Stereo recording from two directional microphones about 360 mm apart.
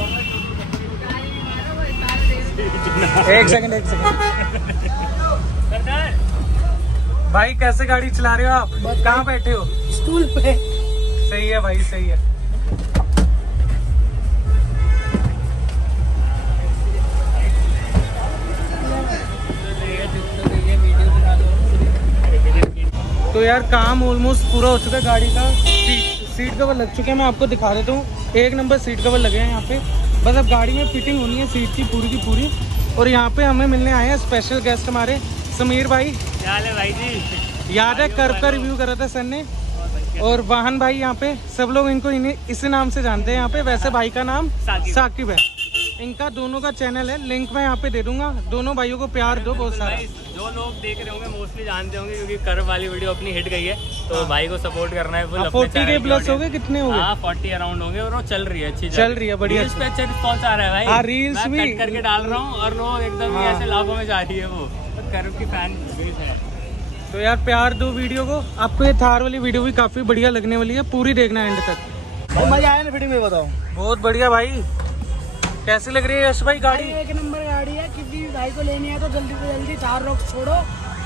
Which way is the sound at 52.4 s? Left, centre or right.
Centre.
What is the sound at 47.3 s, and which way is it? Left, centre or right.
Speech, centre.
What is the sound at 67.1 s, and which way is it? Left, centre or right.
Speech, centre.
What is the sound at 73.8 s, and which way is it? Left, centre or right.
Speech, centre.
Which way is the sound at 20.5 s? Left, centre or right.
Centre.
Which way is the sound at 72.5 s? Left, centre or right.
Centre.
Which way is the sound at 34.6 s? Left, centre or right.
Centre.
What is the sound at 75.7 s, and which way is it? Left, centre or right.
Speech, centre.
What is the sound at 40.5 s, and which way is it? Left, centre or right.
Speech, centre.